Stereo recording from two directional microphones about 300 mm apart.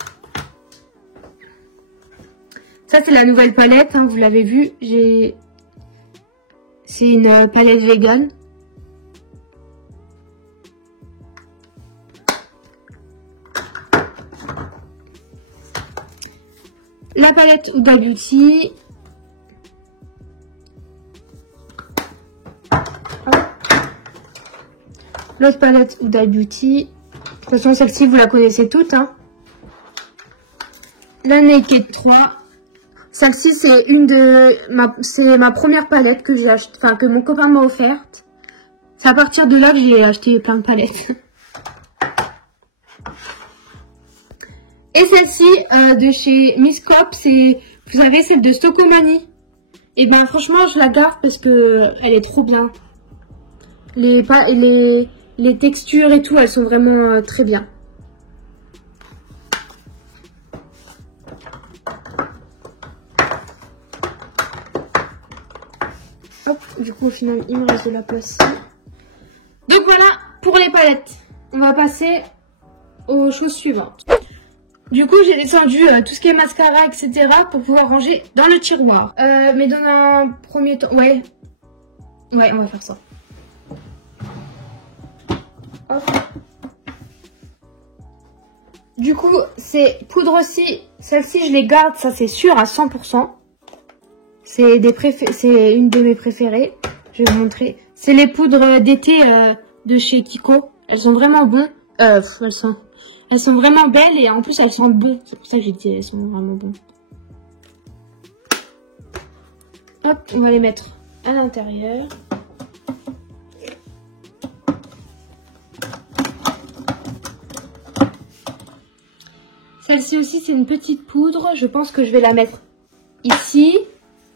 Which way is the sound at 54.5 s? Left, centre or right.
Centre.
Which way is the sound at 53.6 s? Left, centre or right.
Centre.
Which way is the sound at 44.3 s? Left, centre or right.
Right.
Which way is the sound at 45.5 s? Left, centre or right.
Right.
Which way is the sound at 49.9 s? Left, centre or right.
Right.